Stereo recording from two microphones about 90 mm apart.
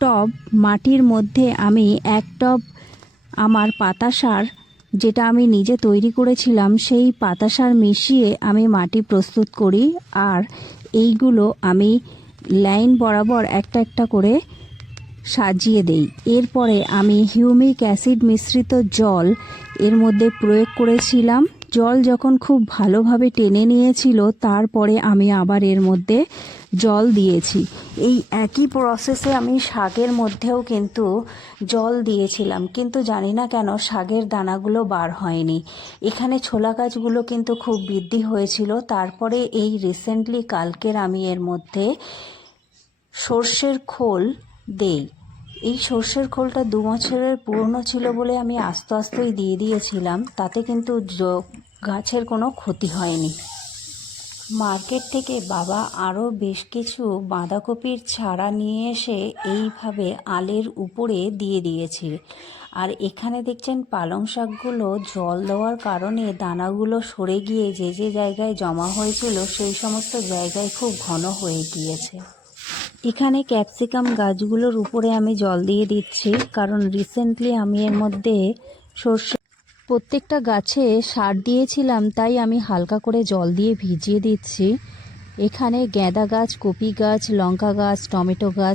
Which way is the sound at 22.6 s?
40° left (ahead or behind).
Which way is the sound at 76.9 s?
70° left (ahead or behind).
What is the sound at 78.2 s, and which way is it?
A woman's voice, 70° left (ahead or behind).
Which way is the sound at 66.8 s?
55° left (ahead or behind).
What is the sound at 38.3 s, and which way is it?
A woman's voice, 45° left (ahead or behind).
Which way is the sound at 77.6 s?
55° left (ahead or behind).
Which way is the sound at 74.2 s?
65° left (ahead or behind).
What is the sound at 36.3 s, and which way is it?
A woman's voice, 55° left (ahead or behind).